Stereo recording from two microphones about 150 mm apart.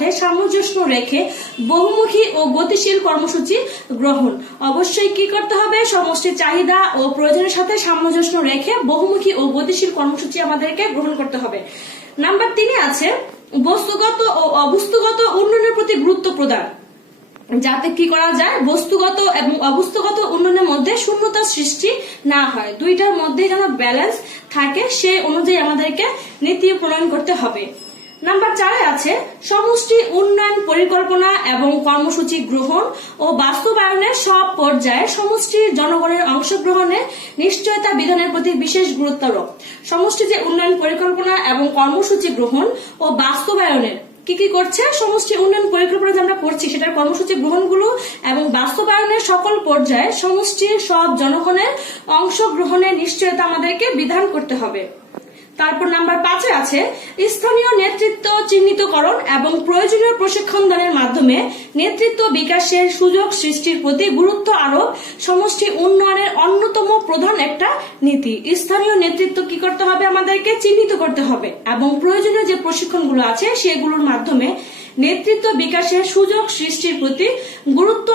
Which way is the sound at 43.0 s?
75° left (ahead or behind).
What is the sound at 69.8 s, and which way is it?
A woman's voice, 90° left.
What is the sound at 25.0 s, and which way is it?
A woman's voice, 70° left (ahead or behind).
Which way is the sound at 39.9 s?
60° left (ahead or behind).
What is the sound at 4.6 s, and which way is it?
A woman's voice, 75° left (ahead or behind).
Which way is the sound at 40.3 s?
80° left.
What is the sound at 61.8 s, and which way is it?
A woman's voice, 90° left.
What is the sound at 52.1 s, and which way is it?
A woman's voice, 90° left.